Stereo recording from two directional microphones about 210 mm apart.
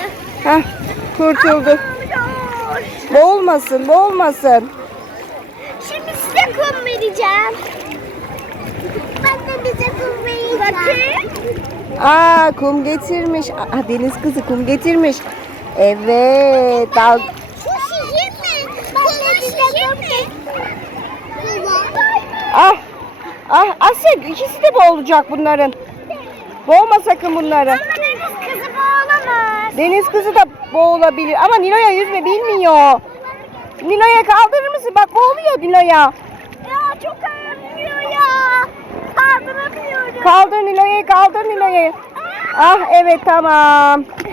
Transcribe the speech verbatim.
Heh, kurtuldu. Boğulmasın, boğulmasın. Şimdi size kum vereceğim. Ben de bize kum vereceğim. Bakın. Aa, kum getirmiş. Aa, deniz kızı kum getirmiş. Evet. Dal. Şu şişir mi? Ben de bize kum getirdim. Ah, ah Asya, ikisi de boğulacak bunların. Boğma sakın bunları. Ama deniz kızı boğulamaz. Deniz kızı da boğulabilir ama Nilo'ya yüzme bilmiyor. Nilo'ya kaldırır mısın? Bak boğuluyor Nilo'ya. Ya çok ağırlıyor ya. Kaldıramıyorum. Kaldır Nilo'ya, kaldır Nilo'ya. Ah evet, tamam.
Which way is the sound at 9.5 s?
15° left (ahead or behind).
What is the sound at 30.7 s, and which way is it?
Speech, centre (ahead or behind).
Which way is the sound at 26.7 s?
Centre (ahead or behind).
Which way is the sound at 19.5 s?
20° left (ahead or behind).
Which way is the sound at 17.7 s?
50° left (ahead or behind).